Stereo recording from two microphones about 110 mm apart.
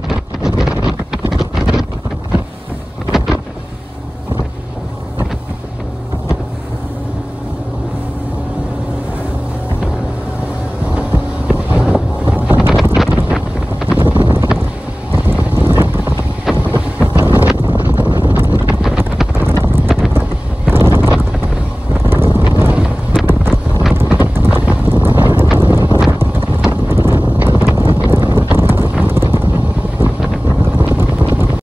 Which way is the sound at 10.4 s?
10° right (ahead or behind).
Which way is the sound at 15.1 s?
15° right (ahead or behind).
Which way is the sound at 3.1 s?
5° right (ahead or behind).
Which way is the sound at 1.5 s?
5° right (ahead or behind).